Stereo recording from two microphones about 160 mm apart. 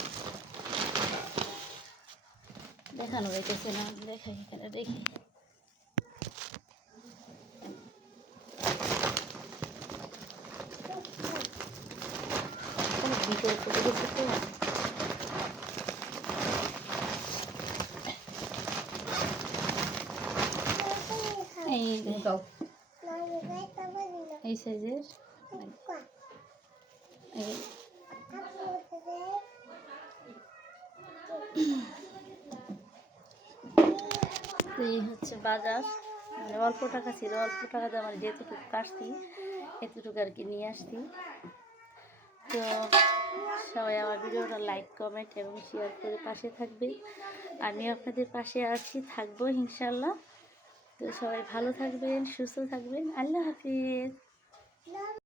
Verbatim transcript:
দেখানো যাইতেছে না, দেখাই এখানে দেখি। ভিতরে চলে গেছে তো, এই সাইজের এই হচ্ছে বাজার। মানে অল্প টাকা ছিল, অল্প টাকাতে আমার যেটুকু কাটছি এতটুকু আর কি নিয়ে আসছি। তো সবাই আমার ভিডিওটা লাইক কমেন্ট এবং শেয়ার করে পাশে থাকবে। আমি আপনাদের পাশে আছি, থাকবো ইনশাল্লাহ। তো সবাই ভালো থাকবেন, সুস্থ থাকবেন। আল্লাহ হাফিজ।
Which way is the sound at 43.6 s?
15° left (ahead or behind).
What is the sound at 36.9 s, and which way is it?
Speech, 15° left (ahead or behind).